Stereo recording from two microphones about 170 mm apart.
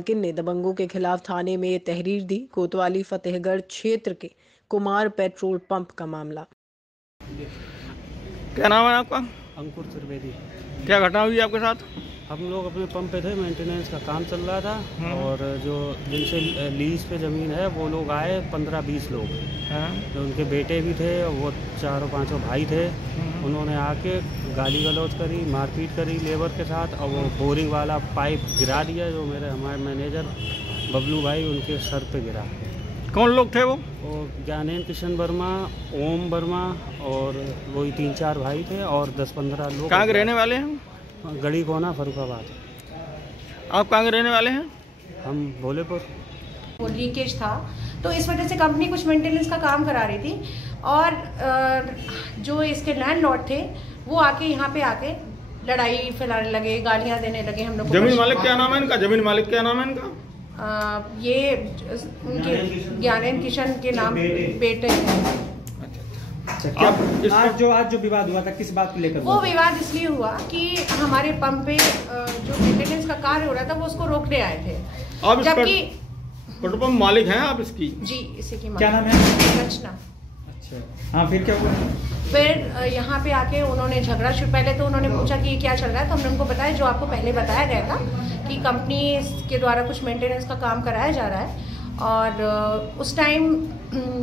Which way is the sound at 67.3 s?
50° left (ahead or behind).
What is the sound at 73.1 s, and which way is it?
A woman's voice, centre (ahead or behind).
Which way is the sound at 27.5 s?
10° right (ahead or behind).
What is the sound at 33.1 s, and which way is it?
Speech, centre (ahead or behind).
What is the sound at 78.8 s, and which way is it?
Speech, 50° left (ahead or behind).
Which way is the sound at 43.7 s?
Centre (ahead or behind).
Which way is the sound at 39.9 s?
Centre (ahead or behind).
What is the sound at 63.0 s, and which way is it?
A woman's voice, centre (ahead or behind).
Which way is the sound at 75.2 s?
Centre (ahead or behind).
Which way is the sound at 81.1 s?
50° left (ahead or behind).